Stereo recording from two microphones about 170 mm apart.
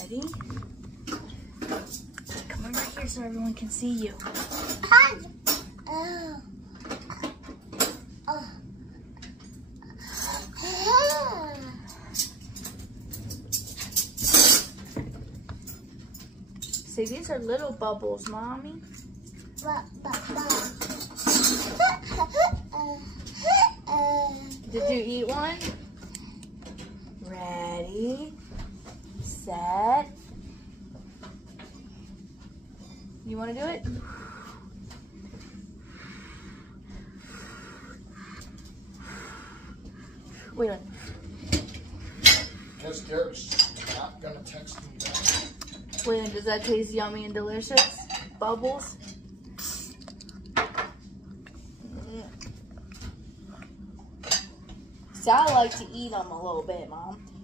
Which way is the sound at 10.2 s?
25° right (ahead or behind).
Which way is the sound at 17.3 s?
10° left (ahead or behind).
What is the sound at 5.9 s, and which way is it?
Babbling, 25° right (ahead or behind).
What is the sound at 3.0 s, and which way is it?
Speech, 5° right (ahead or behind).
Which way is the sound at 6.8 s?
20° right (ahead or behind).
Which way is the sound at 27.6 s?
15° right (ahead or behind).